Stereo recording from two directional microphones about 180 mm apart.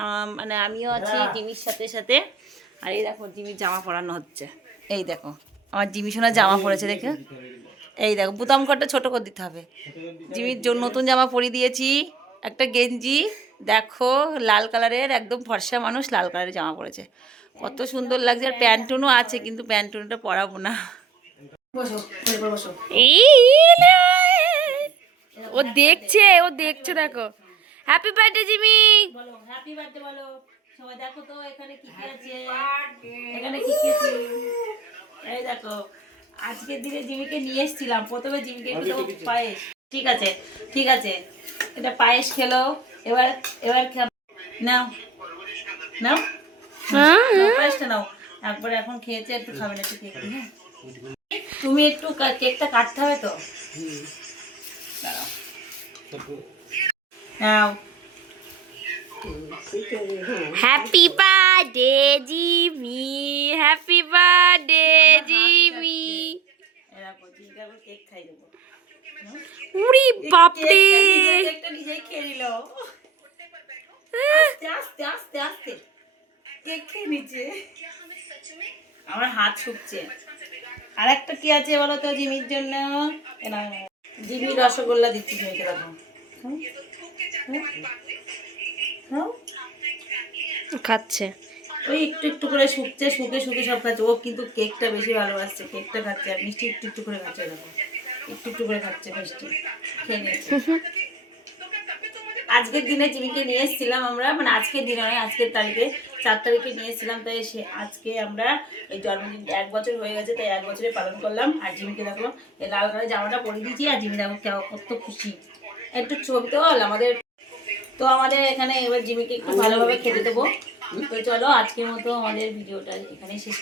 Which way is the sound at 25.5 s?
10° right (ahead or behind).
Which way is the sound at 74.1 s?
10° right (ahead or behind).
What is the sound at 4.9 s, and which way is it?
Speech, centre (ahead or behind).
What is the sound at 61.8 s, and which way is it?
Female singing, 10° right (ahead or behind).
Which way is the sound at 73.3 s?
20° right (ahead or behind).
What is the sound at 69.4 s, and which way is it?
A woman's voice, 10° right (ahead or behind).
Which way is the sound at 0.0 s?
Centre (ahead or behind).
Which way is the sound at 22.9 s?
5° right (ahead or behind).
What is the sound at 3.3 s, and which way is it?
Speech, 20° right (ahead or behind).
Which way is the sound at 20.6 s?
5° left (ahead or behind).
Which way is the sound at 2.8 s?
10° right (ahead or behind).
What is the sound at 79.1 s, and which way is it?
A woman's voice, 15° left (ahead or behind).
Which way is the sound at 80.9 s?
15° left (ahead or behind).